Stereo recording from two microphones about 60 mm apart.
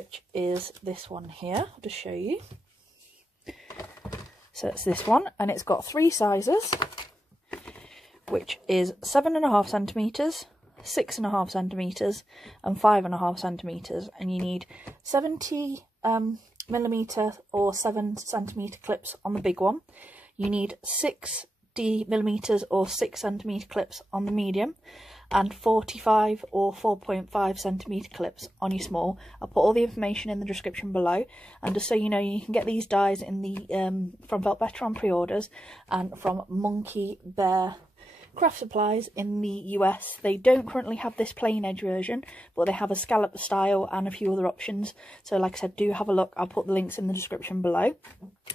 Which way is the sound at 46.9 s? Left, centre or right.
Left.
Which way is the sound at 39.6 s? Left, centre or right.
Left.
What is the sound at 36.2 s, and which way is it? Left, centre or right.
Speech, right.